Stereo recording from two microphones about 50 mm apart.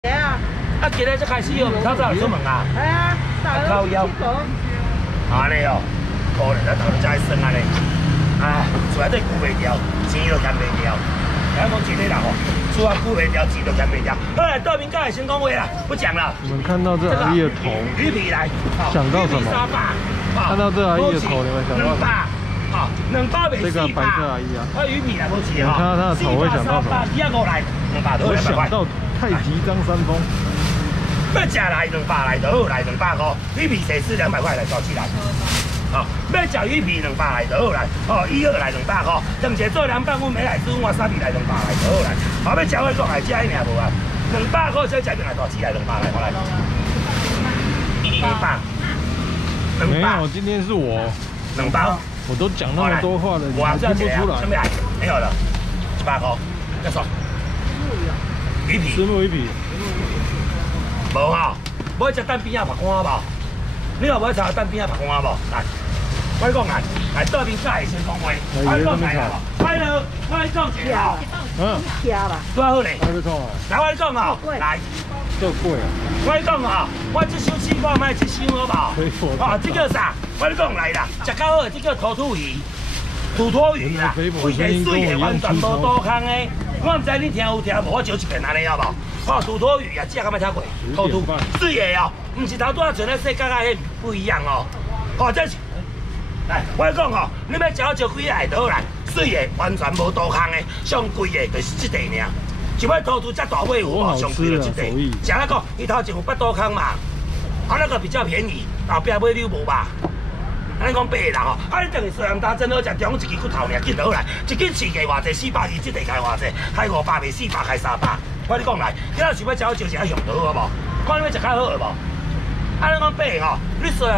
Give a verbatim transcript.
係啊！啊，今日就開始要透早嚟出門啊！係啊，靠腰。啊你哦，可能咱頭都真係酸啊你。唉，厝內底顧袂掉，錢都賺袂掉。聽講真的啦吼，厝啊顧袂掉，錢都賺袂掉。好啦，道明剛才先講話啦，不講了。你們看到這阿姨的頭，想到什麼？看到這阿姨的頭，你們想到什麼？啊，兩百袂四百。啊，魚皮來不起哈。你看到他的頭會想到什麼？我想到太極張三豐。要食來兩百來就好，來兩百塊。魚皮四四兩百塊來搞起來。好，要食魚皮兩百來就好來。哦，一二來兩百塊。等下做涼拌阮沒來煮，我三皮來兩百來就好來。後要食我做來食一爾無啊？兩百塊再食兩來大起來兩百來，我來。一百。沒有，今天是我。兩包。我都講那麼多話了，你還聽不出來？沒有了，一百塊，再說。魚皮。什麼魚皮？無哈，要食蛋邊啊白乾無？你話要食蛋邊啊白乾無？來，我講來，來道明家先講話，我講來啦，快樂，我講一下。嗯。吃吧。多好嘞。還沒講啊。來我講哦，來。這貴啊！我講哦，我這箱試看賣一箱好無？哦，這叫啥？我講來啦，食較好，這叫土土魚，土土魚啦，規個水的完全無倒空的。我唔知你聽有聽無，我招一遍安尼好無？哦，土土魚啊，只敢捌聽過？土土水的哦，唔是頭拄仔像咧細角仔迄不一樣哦。哦，這是，來我講哦，你要食好招幾下就好來，水的完全無倒空的，上貴的就是這地爾。就要土土才大尾有哦，上貴就這地。食那個，伊頭前有八倒空嘛，啊那個比較便宜，後壁買溜無吧？安尼講白啦吼，啊你等於雖然打真好食，中一支骨頭爾，見到來，一斤市價偌濟，四百二，即地價偌濟，開五百賣四百，開三百。我你講來，你若想要食好就食上好好無？看你要食較好無？安尼講白吼，你雖然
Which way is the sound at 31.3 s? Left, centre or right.
Centre.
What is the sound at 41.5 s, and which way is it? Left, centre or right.
Speech, centre.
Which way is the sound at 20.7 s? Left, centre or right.
Centre.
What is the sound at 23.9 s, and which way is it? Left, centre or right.
Speech, centre.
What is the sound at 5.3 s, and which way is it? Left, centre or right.
Speech, centre.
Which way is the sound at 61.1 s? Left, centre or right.
Centre.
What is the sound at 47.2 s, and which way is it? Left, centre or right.
Vehicle, centre.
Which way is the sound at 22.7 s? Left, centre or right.
Centre.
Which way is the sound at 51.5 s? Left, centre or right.
Centre.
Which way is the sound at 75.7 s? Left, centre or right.
Centre.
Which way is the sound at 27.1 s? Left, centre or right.
Centre.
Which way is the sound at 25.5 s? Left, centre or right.
Centre.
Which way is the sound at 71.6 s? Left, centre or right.
Centre.